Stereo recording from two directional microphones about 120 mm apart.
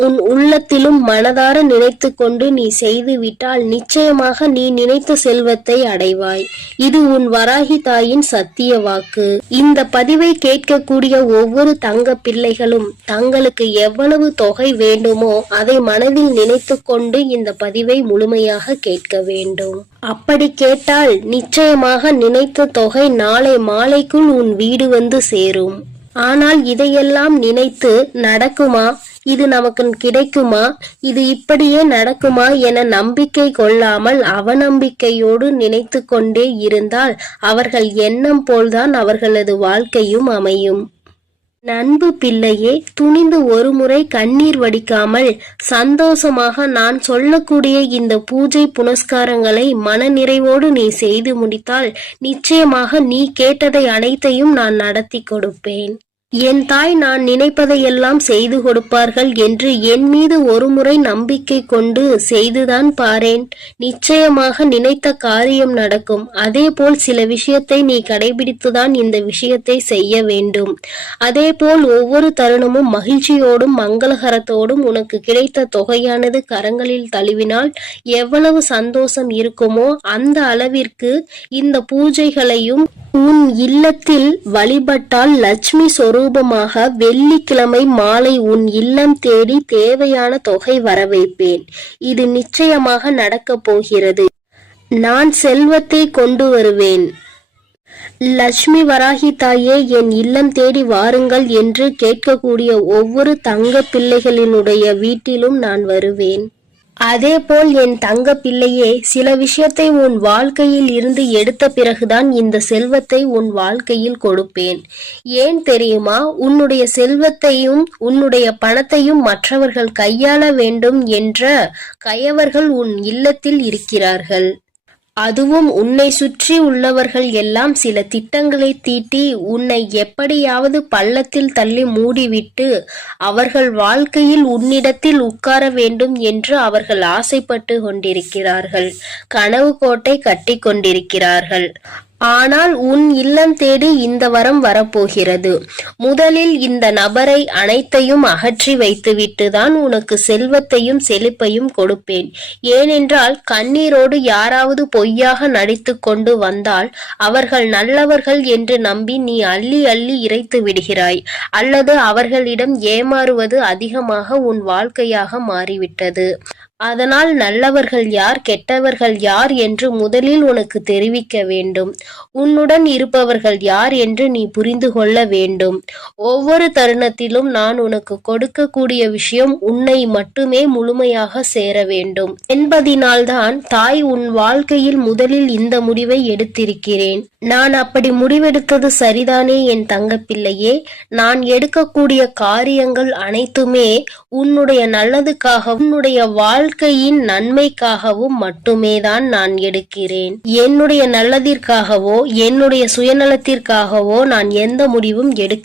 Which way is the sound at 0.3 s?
15° right (ahead or behind).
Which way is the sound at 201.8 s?
Centre (ahead or behind).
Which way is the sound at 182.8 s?
10° right (ahead or behind).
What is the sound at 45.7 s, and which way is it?
Speech, 15° right (ahead or behind).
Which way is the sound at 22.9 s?
10° right (ahead or behind).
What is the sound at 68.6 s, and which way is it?
Speech, 10° right (ahead or behind).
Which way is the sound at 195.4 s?
Centre (ahead or behind).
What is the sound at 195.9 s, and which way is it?
Speech, 15° right (ahead or behind).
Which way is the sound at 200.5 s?
15° right (ahead or behind).